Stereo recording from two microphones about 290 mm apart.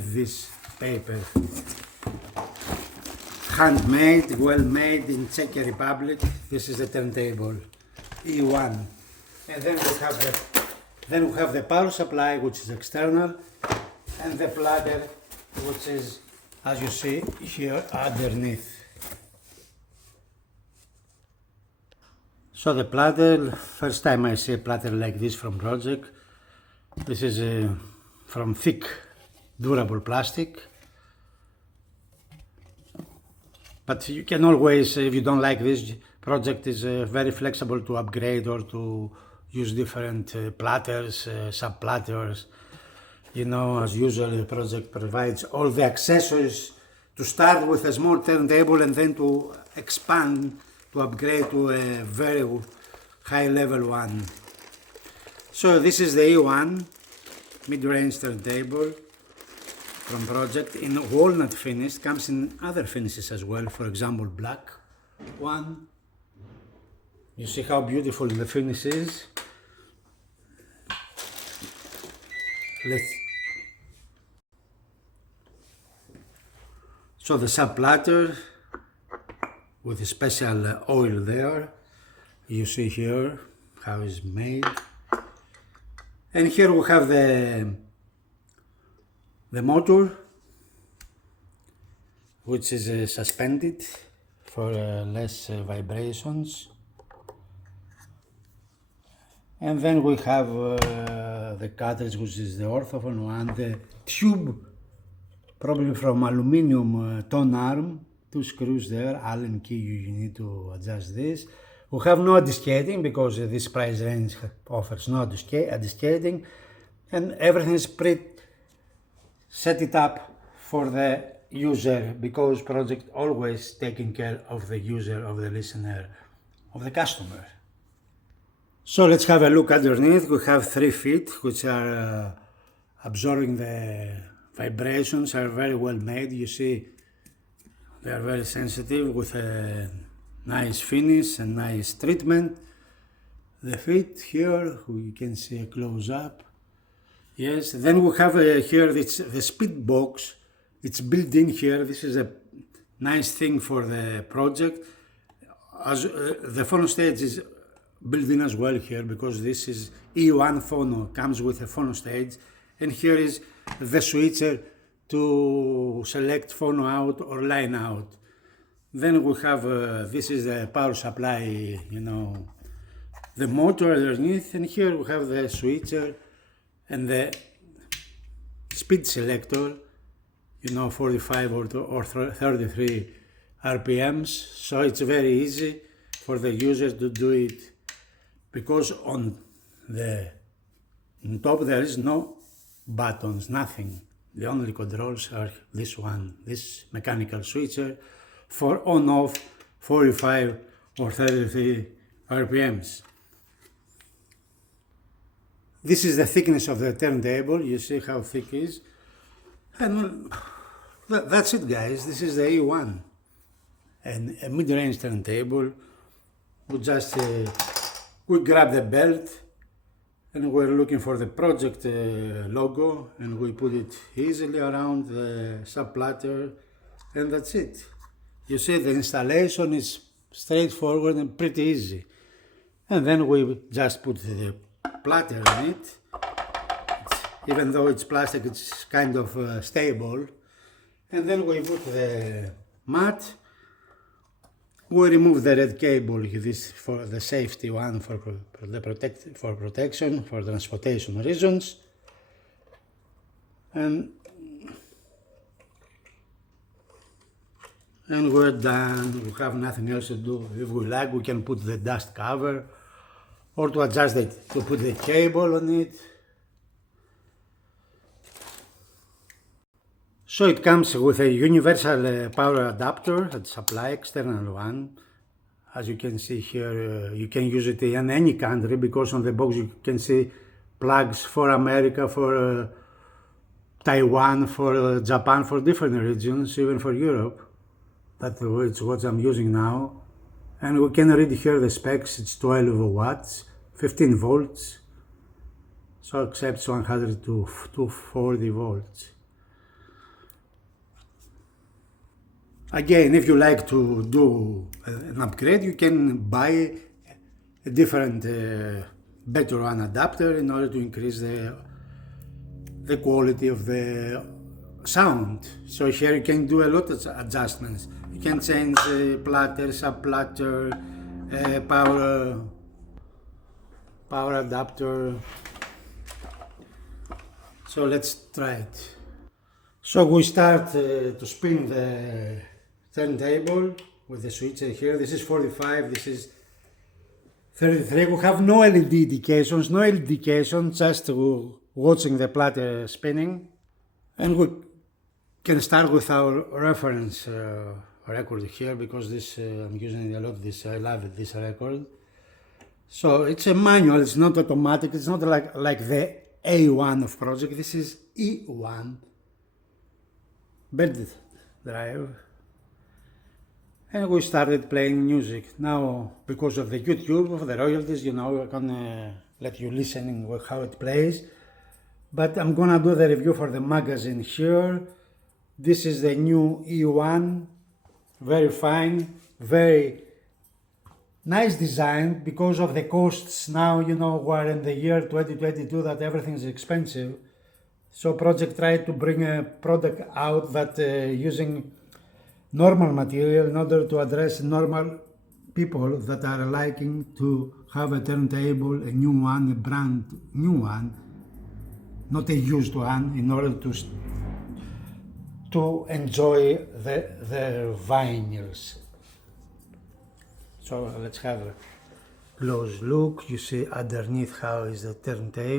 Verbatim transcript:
this paper. Handmade, well made in Czech Republic. This is the turntable E one. And then we have the then we have the power supply, which is external, and the plugger, which is, as you see here, underneath. So the platter, first time I see a platter like this from Project. This is uh, from thick, durable plastic. But you can always, if you don't like this, Project is uh, very flexible to upgrade or to use different uh, platters, uh, sub-platters. You know, as usual, the Project provides all the accessories to start with a small turntable and then to expand, to upgrade to a very high level one. So this is the E one mid-range turntable from Project in walnut finish. Comes in other finishes as well, for example black one. You see how beautiful the finish is. Let's so the sub platter with a special oil there. You see here how it's made. And here we have the the motor, which is uh, suspended for uh, less uh, vibrations. And then we have uh, the cartridge, which is the orthophone one, the tube, probably from aluminium uh, tone arm, two screws there, Allen key, you need to adjust this. We have no descating because uh, this price range offers no descating, and everything is pretty set it up for the user, because Project always taking care of the user, of the listener, of the customer. So let's have a look underneath. We have three feet which are uh, absorbing the vibrations, are very well made. You see they are very sensitive with a nice finish and nice treatment. The feet here, you can see a close up. Yes, then we have uh, here this, the speed box. It's built in here. This is a nice thing for the Project. As uh, the phono stage is built in as well here, because this is E one phono, comes with a phono stage, and here is the switcher to select phono out or line out. Then we have uh, this is the power supply, you know, the motor underneath, and here we have the switcher and the speed selector, you know, forty-five or, or thirty-three R P Ms. So it's very easy for the user to do it, because on the on top there is no buttons, nothing. The only controls are this one, this mechanical switcher for on-off forty-five or thirty-three R P Ms. This is the thickness of the turntable. You see how thick it is. And that's it, guys. This is the E one, and a mid-range turntable. We just uh, we grab the belt And we're looking for the project uh, logo, and we put it easily around the subplatter, and that's it. You see, the installation is straightforward and pretty easy. And then we just put the platter in it. It's, even though it's plastic, it's kind of uh, stable. And then we put the mat. We remove the red cable, this for the safety one, for, for, the protect, for protection, for transportation reasons. And, and we're done. We have nothing else to do. If we like, we can put the dust cover, or to adjust it, to put the cable on it. So it comes with a universal uh, power adapter, a supply, external one. As you can see here, uh, you can use it in any country, because on the box you can see plugs for America, for uh, Taiwan, for uh, Japan, for different regions, even for Europe. That's what I'm using now. And we can read here the specs. It's twelve watts, fifteen volts, so accepts one hundred to two forty volts. Again, if you like to do an upgrade, you can buy a different, uh, better one adapter in order to increase the, the quality of the sound. So here you can do a lot of adjustments. You can change the platter, sub-platter, uh, power, power adapter. So let's try it. So we start uh, to spin the turntable with the switcher here. This is forty-five, this is thirty-three. We have no L E D indications, no L E D indications, just watching the platter spinning. And we can start with our reference uh, record here, because this uh, I'm using it a lot. This I love it, this record. So it's a manual, it's not automatic, it's not like, like the A one of Project, this is E one. Belt drive. And we started playing music. Now, because of the YouTube, of the royalties, you know, I can uh, let you listen with how it plays. But I'm gonna do the review for the magazine here. This is the new E one, very fine, very nice design. Because of the costs now, you know, we're in the year twenty twenty-two that everything is expensive. So Project tried to bring a product out that uh, using normal material in order to address normal people that are liking to have a turntable, a new one, a brand new one, not a used one, in order to to enjoy the, their vinyls. So let's have a close look. You see underneath how is the turntable.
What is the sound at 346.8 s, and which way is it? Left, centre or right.
Speech, left.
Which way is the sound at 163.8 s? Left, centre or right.
Left.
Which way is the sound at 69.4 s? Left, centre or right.
Centre.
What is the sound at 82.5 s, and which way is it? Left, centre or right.
Speech, left.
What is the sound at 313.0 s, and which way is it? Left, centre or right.
Mantra, left.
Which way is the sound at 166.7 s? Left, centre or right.
Left.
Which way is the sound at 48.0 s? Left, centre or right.
Left.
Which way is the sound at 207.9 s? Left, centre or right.
Left.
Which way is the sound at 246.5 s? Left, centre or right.
Left.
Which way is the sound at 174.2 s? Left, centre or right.
Left.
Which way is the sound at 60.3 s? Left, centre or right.
Left.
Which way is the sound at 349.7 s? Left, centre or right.
Left.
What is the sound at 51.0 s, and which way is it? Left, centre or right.
Speech, left.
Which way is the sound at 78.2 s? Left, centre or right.
Centre.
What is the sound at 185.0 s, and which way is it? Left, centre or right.
Speech, left.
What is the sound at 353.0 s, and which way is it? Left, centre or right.
Speech, left.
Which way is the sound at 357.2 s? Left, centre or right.
Left.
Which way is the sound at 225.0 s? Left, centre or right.
Left.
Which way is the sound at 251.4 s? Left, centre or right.
Centre.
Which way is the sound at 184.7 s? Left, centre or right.
Left.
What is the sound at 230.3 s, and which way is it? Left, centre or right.
Speech, centre.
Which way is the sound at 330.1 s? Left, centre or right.
Left.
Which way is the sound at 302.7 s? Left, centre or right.
Left.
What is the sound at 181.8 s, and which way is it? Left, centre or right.
Speech, left.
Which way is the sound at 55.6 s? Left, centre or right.
Left.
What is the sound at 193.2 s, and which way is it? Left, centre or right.
A man's voice, left.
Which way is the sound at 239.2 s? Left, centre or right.
Left.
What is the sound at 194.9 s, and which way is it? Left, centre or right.
A man's voice, left.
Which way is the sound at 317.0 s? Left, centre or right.
Left.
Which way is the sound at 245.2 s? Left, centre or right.
Left.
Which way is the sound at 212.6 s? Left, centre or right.
Left.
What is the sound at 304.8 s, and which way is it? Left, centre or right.
Speech, left.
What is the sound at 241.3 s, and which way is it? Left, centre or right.
Speech, centre.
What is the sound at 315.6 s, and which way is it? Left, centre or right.
Speech, left.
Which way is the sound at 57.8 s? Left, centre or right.
Left.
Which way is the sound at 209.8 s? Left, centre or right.
Left.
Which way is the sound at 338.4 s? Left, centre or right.
Left.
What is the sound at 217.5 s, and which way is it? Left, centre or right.
Coin, centre.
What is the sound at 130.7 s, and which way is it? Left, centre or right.
Speech, left.